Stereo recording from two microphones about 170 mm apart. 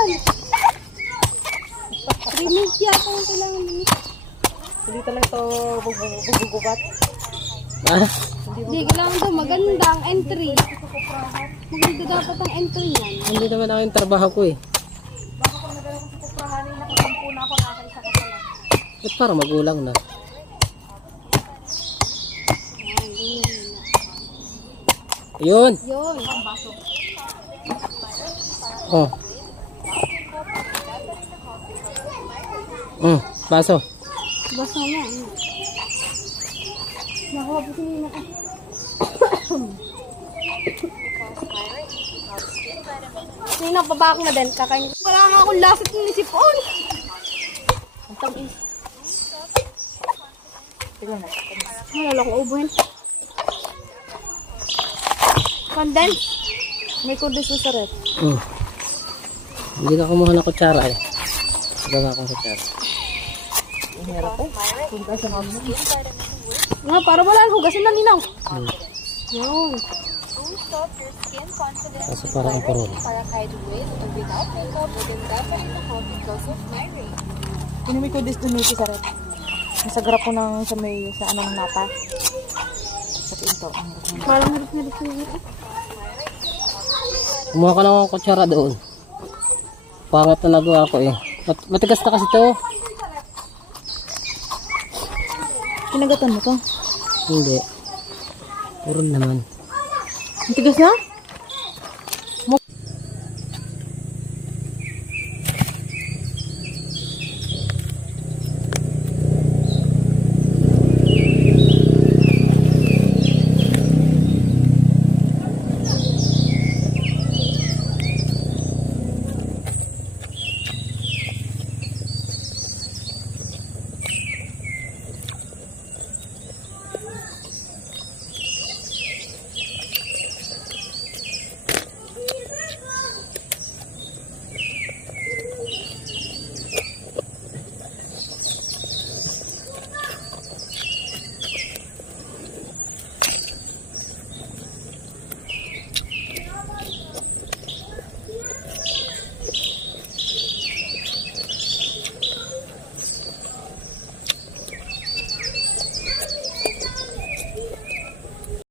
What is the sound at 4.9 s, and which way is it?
Speech, 15° right (ahead or behind).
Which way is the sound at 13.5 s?
35° right (ahead or behind).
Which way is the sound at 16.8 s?
5° right (ahead or behind).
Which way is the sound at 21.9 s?
Centre (ahead or behind).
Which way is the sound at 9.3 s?
25° right (ahead or behind).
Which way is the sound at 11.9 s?
30° right (ahead or behind).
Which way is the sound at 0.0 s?
5° right (ahead or behind).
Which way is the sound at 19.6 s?
30° left (ahead or behind).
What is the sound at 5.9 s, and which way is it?
Speech, 10° right (ahead or behind).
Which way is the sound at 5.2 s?
5° left (ahead or behind).